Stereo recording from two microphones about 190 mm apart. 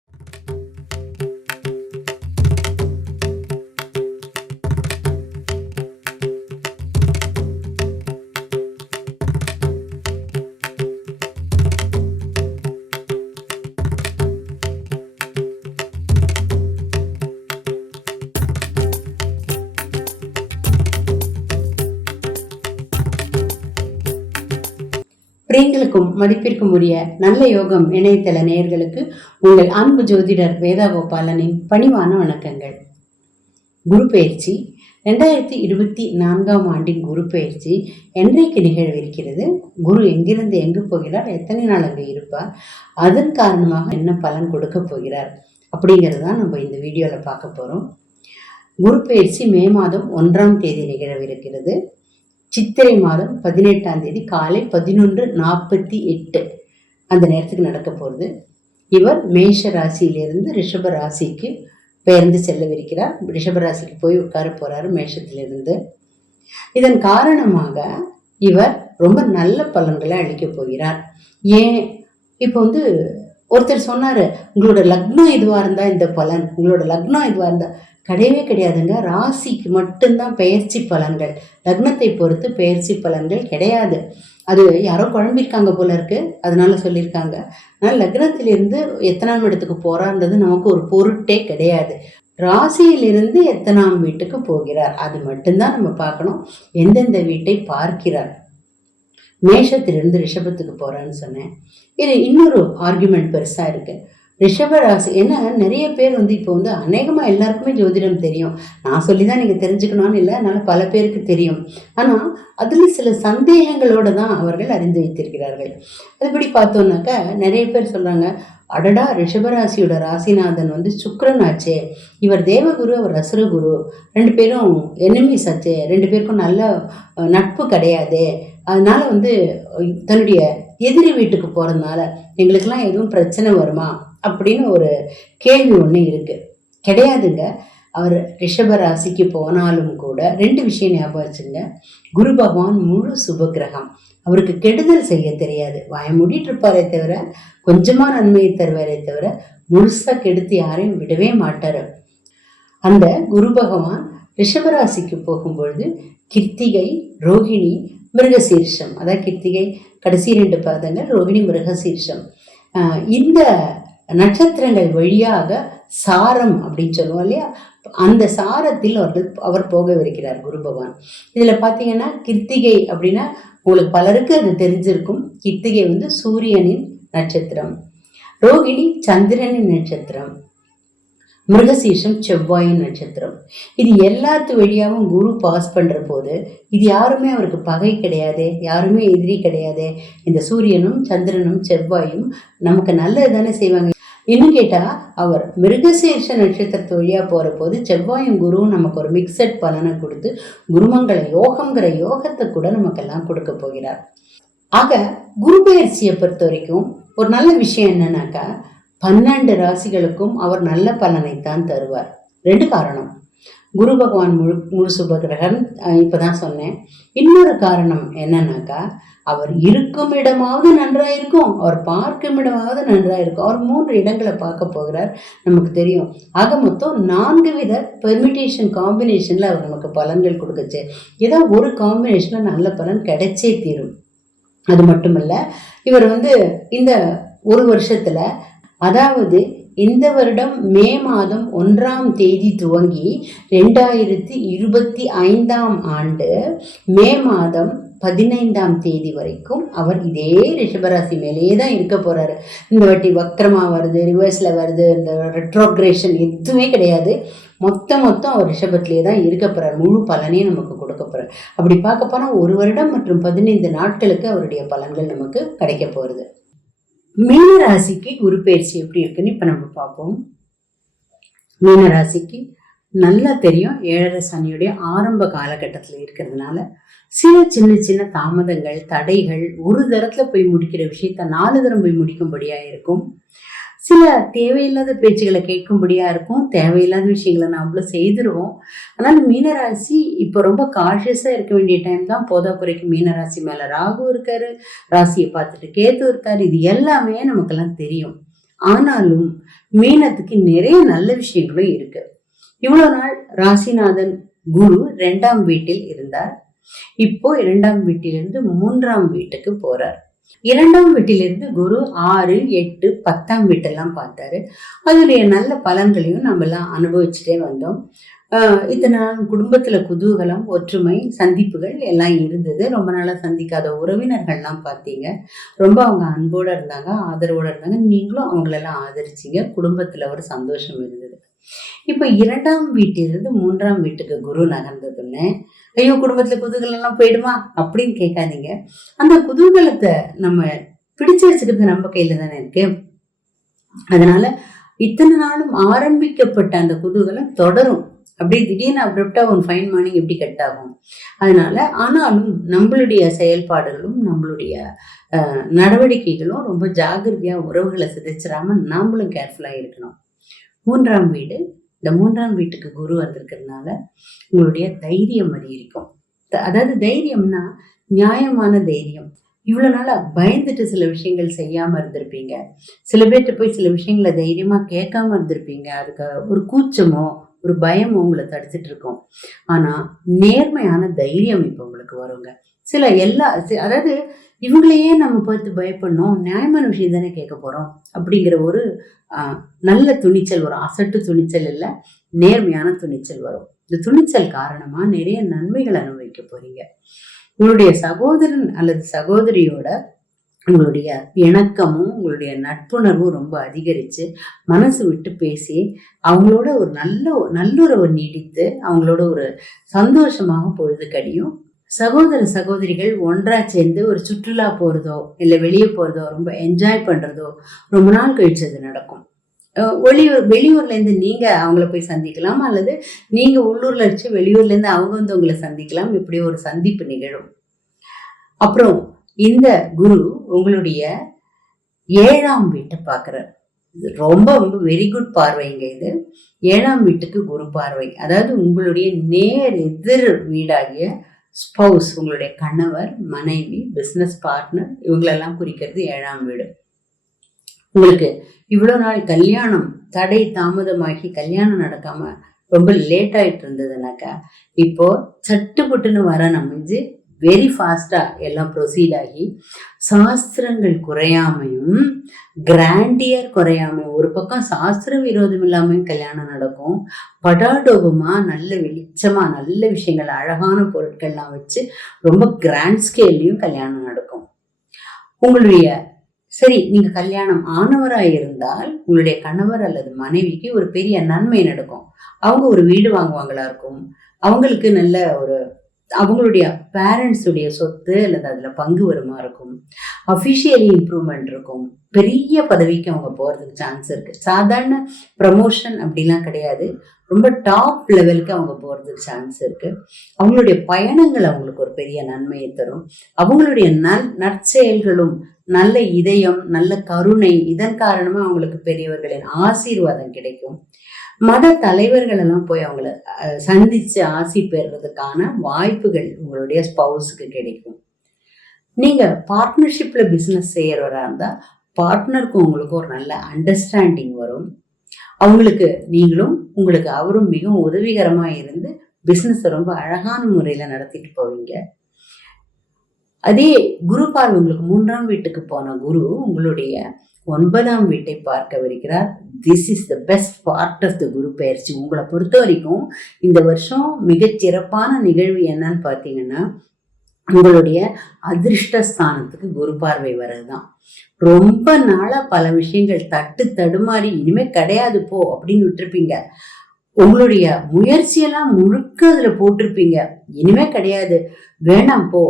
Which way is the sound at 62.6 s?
5° left (ahead or behind).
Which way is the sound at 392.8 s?
10° left (ahead or behind).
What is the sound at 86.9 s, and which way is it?
A woman's voice, 5° left (ahead or behind).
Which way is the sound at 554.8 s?
10° left (ahead or behind).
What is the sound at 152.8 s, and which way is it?
A woman's voice, centre (ahead or behind).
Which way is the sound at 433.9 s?
10° left (ahead or behind).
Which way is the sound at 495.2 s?
10° left (ahead or behind).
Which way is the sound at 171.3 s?
5° left (ahead or behind).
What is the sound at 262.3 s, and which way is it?
Speech, 20° right (ahead or behind).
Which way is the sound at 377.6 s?
10° left (ahead or behind).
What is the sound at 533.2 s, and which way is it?
Speech, 10° left (ahead or behind).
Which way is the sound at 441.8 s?
10° right (ahead or behind).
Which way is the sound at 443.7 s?
5° left (ahead or behind).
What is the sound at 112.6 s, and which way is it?
A woman's voice, 5° left (ahead or behind).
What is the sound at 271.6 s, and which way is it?
Speech, 10° right (ahead or behind).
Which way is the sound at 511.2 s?
10° left (ahead or behind).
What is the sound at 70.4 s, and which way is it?
A man's voice, 5° left (ahead or behind).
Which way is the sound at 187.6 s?
5° left (ahead or behind).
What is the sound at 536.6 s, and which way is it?
Speech, 5° left (ahead or behind).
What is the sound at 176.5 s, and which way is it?
Speech, 5° left (ahead or behind).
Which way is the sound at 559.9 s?
5° left (ahead or behind).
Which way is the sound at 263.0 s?
5° left (ahead or behind).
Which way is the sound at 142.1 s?
10° left (ahead or behind).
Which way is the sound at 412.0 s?
10° left (ahead or behind).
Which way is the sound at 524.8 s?
5° left (ahead or behind).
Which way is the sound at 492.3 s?
10° left (ahead or behind).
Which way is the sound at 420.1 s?
10° left (ahead or behind).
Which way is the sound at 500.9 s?
10° right (ahead or behind).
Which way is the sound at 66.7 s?
5° left (ahead or behind).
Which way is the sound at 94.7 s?
5° left (ahead or behind).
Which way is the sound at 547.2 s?
5° right (ahead or behind).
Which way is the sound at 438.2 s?
15° right (ahead or behind).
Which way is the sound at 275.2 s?
15° right (ahead or behind).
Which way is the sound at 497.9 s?
15° right (ahead or behind).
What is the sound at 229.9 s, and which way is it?
Speech, 5° left (ahead or behind).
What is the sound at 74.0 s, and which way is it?
A woman's voice, 10° left (ahead or behind).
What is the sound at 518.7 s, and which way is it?
Speech, 10° left (ahead or behind).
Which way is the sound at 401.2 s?
10° left (ahead or behind).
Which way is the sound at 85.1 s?
5° left (ahead or behind).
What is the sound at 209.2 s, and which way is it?
A woman's voice, 5° left (ahead or behind).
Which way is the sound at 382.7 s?
10° left (ahead or behind).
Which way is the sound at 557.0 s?
Centre (ahead or behind).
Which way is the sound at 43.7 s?
5° left (ahead or behind).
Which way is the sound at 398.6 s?
10° left (ahead or behind).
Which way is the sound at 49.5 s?
5° left (ahead or behind).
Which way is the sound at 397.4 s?
5° left (ahead or behind).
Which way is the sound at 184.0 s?
5° left (ahead or behind).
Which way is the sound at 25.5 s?
10° left (ahead or behind).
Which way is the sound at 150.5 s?
5° left (ahead or behind).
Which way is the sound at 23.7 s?
Centre (ahead or behind).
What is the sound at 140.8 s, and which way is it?
A woman's voice, 10° left (ahead or behind).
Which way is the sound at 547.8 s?
10° left (ahead or behind).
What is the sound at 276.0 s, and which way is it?
Speech, 10° left (ahead or behind).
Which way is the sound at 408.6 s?
10° left (ahead or behind).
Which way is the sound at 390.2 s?
10° left (ahead or behind).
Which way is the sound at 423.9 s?
5° left (ahead or behind).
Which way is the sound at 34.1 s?
5° left (ahead or behind).